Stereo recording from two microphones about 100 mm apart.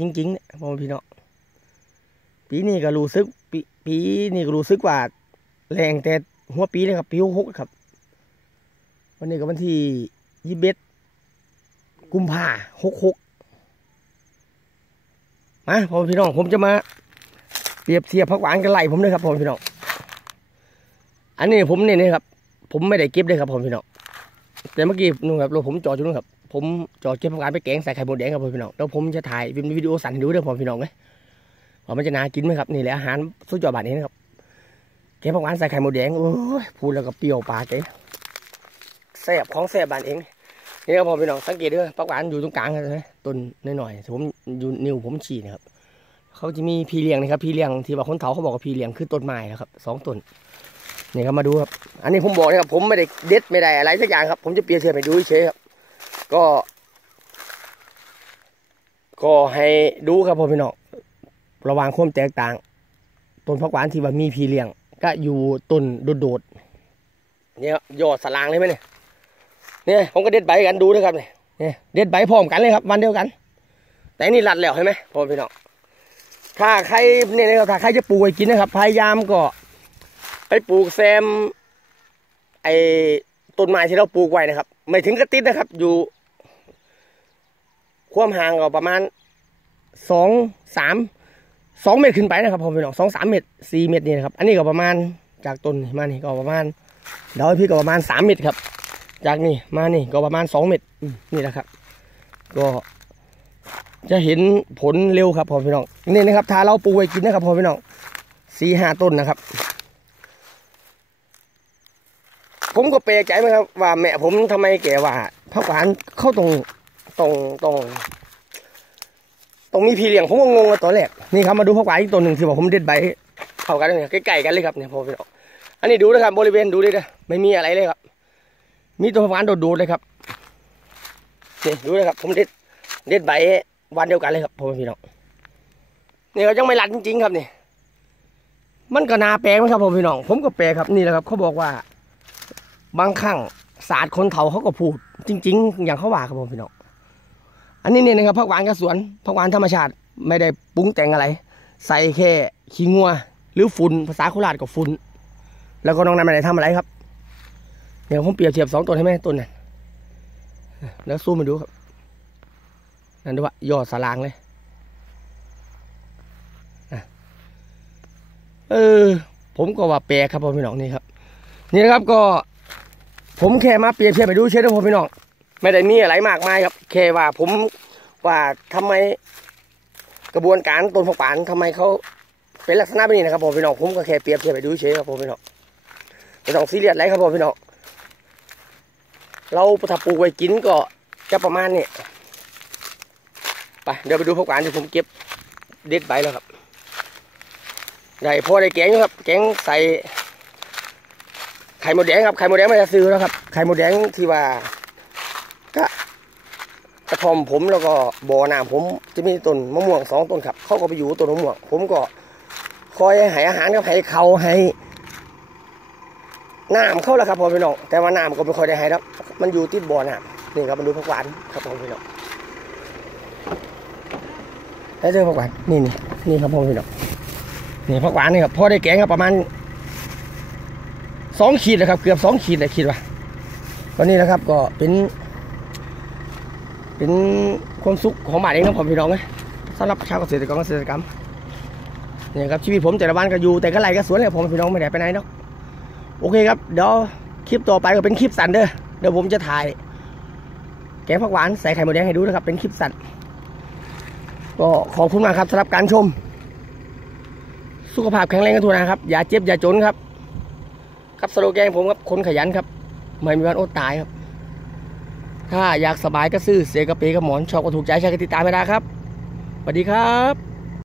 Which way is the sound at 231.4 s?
10° right (ahead or behind).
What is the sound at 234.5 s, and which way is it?
Speech, 65° right (ahead or behind).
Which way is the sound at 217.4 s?
15° right (ahead or behind).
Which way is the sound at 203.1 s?
Centre (ahead or behind).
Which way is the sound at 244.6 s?
15° left (ahead or behind).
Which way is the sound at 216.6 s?
30° right (ahead or behind).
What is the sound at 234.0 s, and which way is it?
Speech, 40° right (ahead or behind).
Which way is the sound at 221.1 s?
25° right (ahead or behind).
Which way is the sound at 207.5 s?
30° right (ahead or behind).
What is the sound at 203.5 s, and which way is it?
Speech, 25° right (ahead or behind).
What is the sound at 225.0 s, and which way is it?
Speech, 45° right (ahead or behind).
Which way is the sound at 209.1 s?
35° right (ahead or behind).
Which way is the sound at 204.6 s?
20° right (ahead or behind).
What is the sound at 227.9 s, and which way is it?
Speech, 5° right (ahead or behind).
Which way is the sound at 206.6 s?
5° right (ahead or behind).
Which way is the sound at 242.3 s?
5° right (ahead or behind).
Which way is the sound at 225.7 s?
50° right (ahead or behind).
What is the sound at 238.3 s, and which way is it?
Speech, 5° right (ahead or behind).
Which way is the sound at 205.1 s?
Centre (ahead or behind).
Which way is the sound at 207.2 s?
15° right (ahead or behind).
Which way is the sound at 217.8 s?
30° right (ahead or behind).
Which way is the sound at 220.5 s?
35° right (ahead or behind).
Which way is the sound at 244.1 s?
30° left (ahead or behind).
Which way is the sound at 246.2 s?
10° left (ahead or behind).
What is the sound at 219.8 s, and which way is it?
Speech, 20° right (ahead or behind).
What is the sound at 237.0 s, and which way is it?
Speech, 25° right (ahead or behind).